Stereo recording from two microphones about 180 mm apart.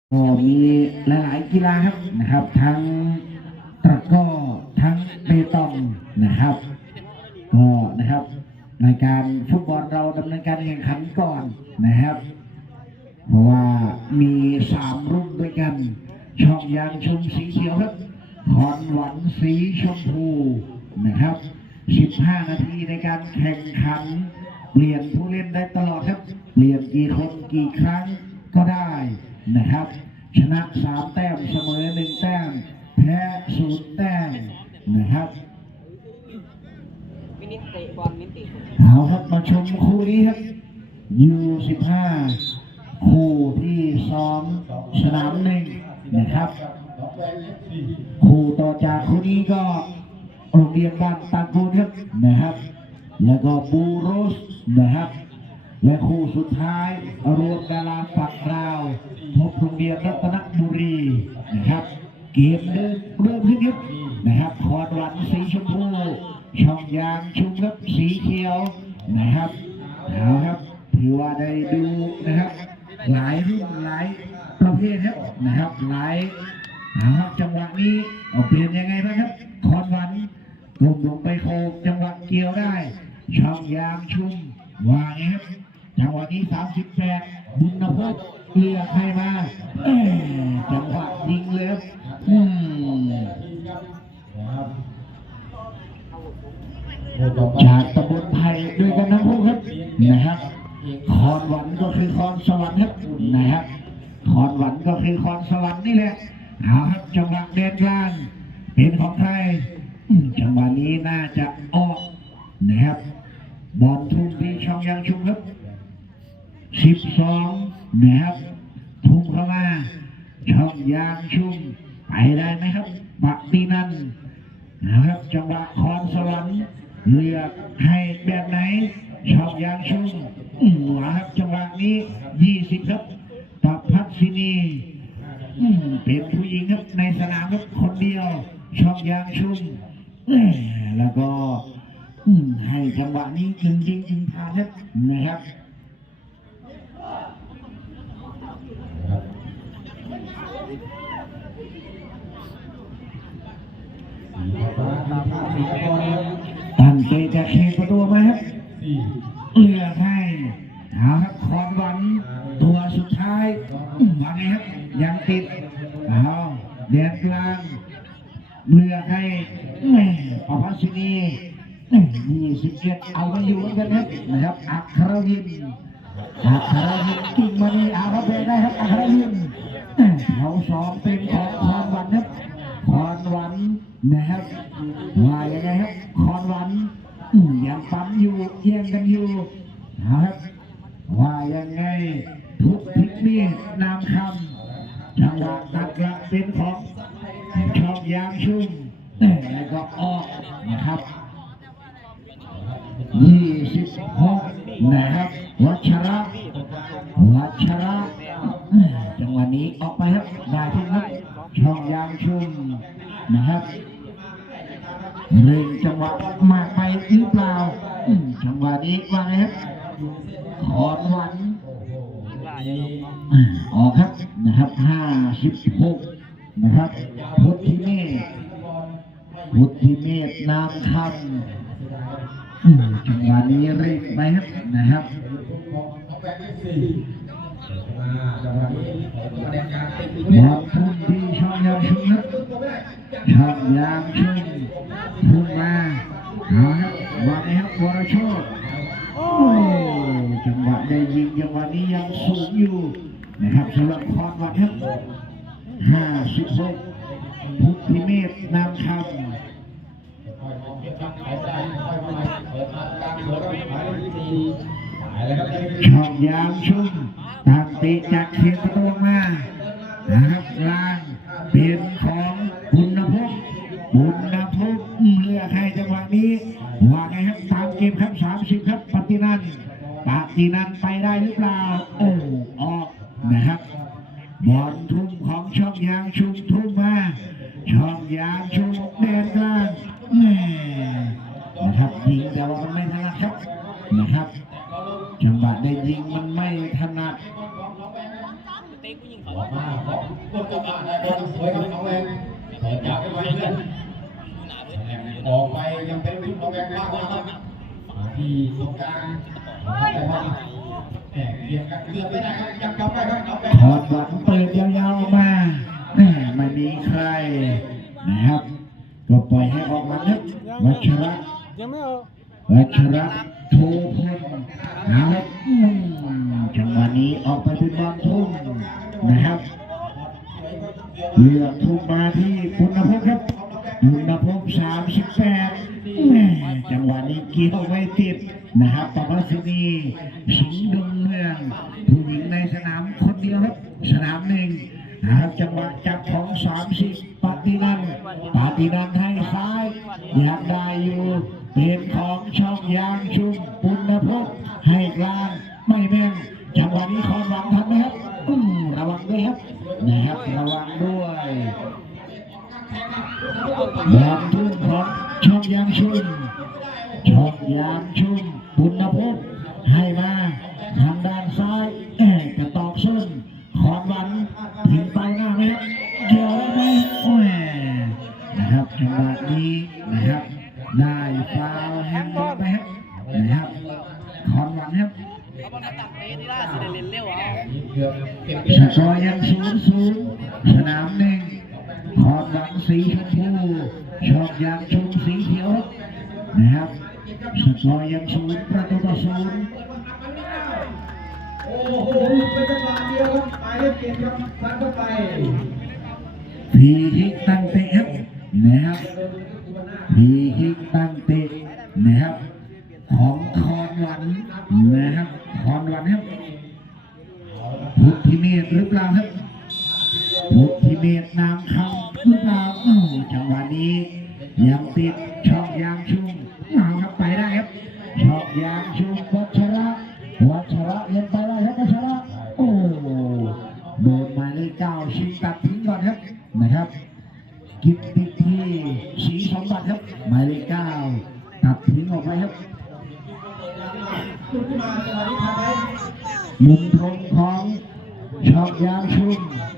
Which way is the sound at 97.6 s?
30° left (ahead or behind).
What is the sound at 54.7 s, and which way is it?
Mantra, 35° left (ahead or behind).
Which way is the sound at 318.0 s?
45° left (ahead or behind).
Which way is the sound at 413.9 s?
65° right (ahead or behind).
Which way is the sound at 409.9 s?
65° left (ahead or behind).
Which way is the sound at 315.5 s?
60° left (ahead or behind).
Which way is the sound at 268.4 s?
65° left (ahead or behind).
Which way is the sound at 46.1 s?
35° left (ahead or behind).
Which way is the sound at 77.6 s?
70° left (ahead or behind).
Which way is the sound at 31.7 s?
60° left (ahead or behind).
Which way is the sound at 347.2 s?
30° left (ahead or behind).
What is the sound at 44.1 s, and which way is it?
Speech, 50° left (ahead or behind).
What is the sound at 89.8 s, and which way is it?
Music, 30° left (ahead or behind).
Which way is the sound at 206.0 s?
55° left (ahead or behind).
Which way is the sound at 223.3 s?
30° left (ahead or behind).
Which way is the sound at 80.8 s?
65° left (ahead or behind).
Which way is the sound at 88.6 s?
30° left (ahead or behind).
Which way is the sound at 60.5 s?
45° left (ahead or behind).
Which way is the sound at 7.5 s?
55° left (ahead or behind).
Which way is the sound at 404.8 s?
65° right (ahead or behind).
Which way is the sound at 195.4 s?
35° left (ahead or behind).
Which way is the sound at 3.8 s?
60° left (ahead or behind).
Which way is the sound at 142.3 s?
35° left (ahead or behind).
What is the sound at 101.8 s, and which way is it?
Speech, 30° left (ahead or behind).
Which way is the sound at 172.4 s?
25° left (ahead or behind).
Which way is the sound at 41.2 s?
35° left (ahead or behind).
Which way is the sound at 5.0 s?
60° left (ahead or behind).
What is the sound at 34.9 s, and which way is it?
Speech, 45° left (ahead or behind).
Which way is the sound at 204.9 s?
30° left (ahead or behind).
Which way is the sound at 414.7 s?
65° left (ahead or behind).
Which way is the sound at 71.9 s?
65° left (ahead or behind).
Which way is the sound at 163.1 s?
65° left (ahead or behind).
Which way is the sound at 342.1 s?
65° left (ahead or behind).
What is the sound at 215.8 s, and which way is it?
A man's voice, 30° left (ahead or behind).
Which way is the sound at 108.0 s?
35° left (ahead or behind).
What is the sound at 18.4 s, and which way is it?
Speech, 50° left (ahead or behind).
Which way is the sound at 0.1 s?
55° left (ahead or behind).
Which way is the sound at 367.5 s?
30° left (ahead or behind).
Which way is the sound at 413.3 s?
65° left (ahead or behind).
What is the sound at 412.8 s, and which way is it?
Vehicle, 70° left (ahead or behind).